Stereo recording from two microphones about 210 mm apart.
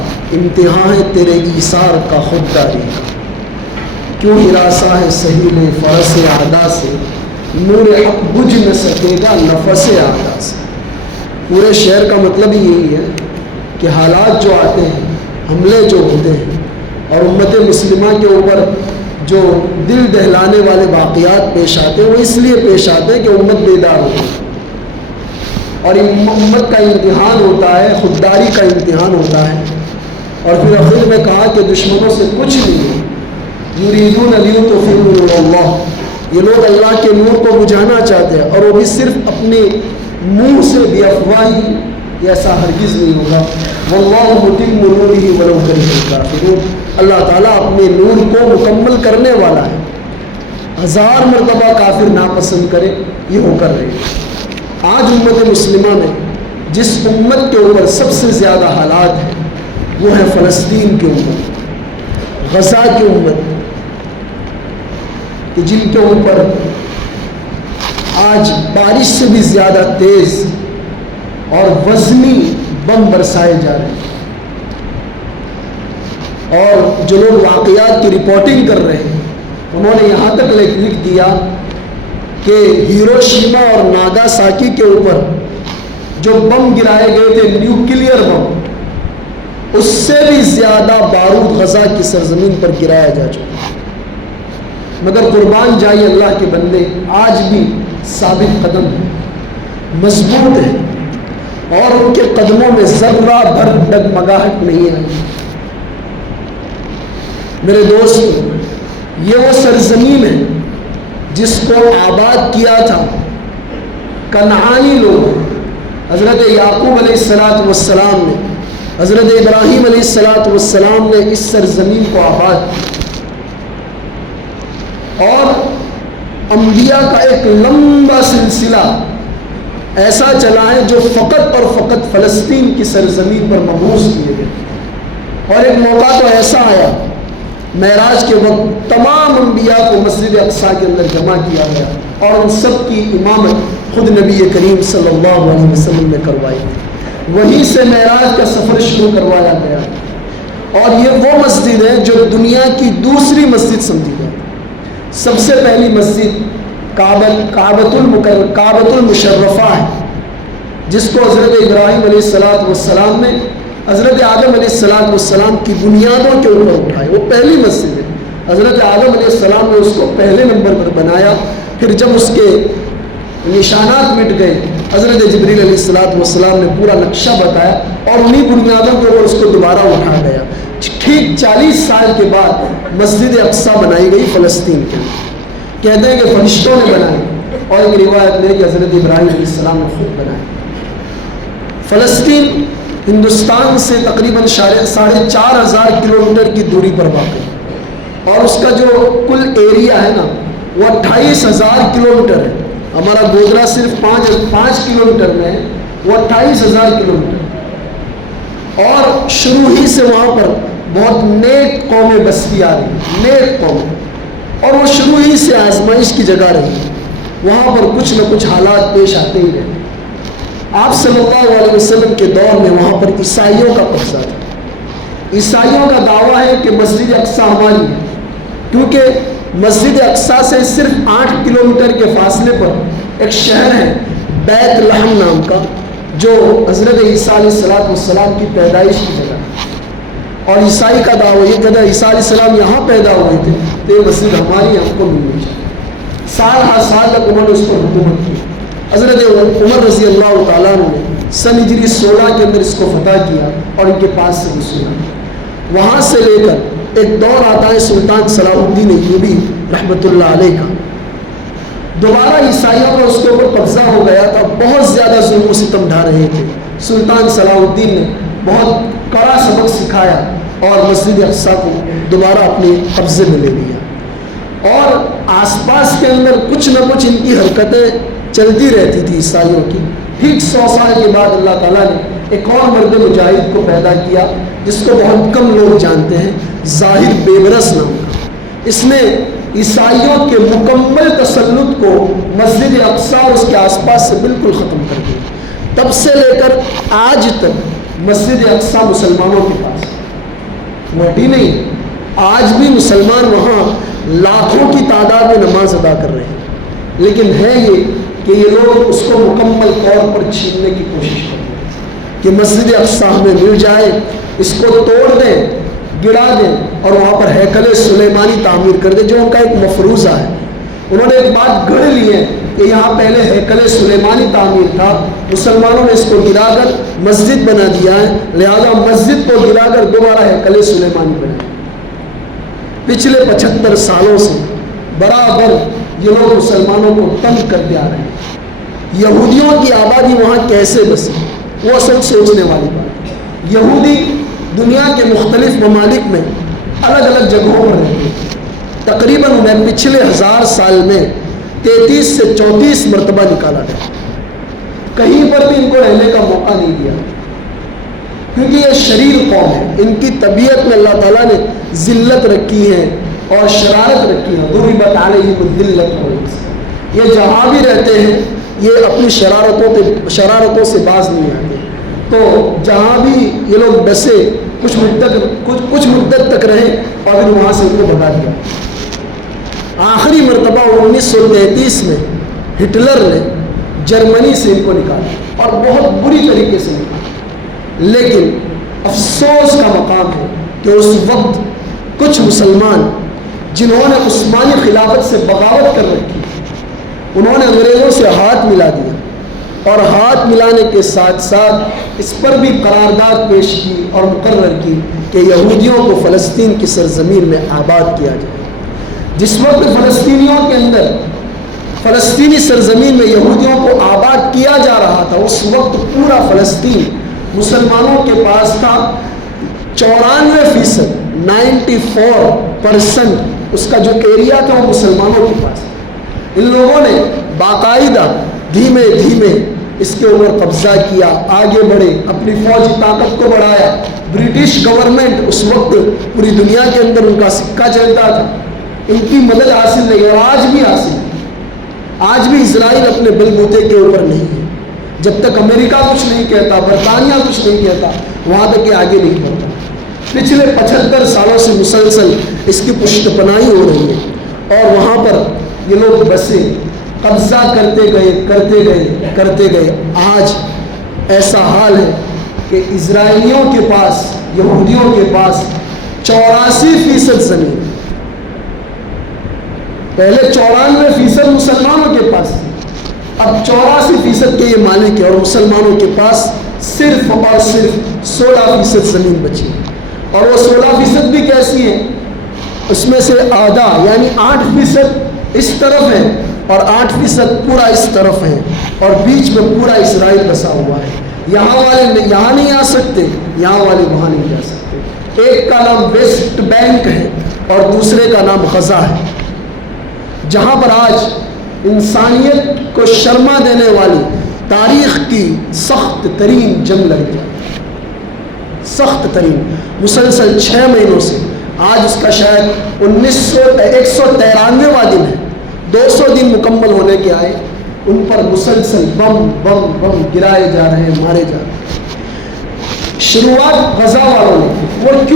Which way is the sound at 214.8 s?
60° left (ahead or behind).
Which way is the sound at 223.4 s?
70° left (ahead or behind).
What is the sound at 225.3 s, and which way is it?
A man's voice, 55° left (ahead or behind).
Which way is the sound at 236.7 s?
60° left (ahead or behind).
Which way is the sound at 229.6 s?
60° left (ahead or behind).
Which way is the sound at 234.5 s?
65° left (ahead or behind).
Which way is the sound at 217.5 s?
60° left (ahead or behind).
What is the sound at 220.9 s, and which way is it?
A man's voice, 60° left (ahead or behind).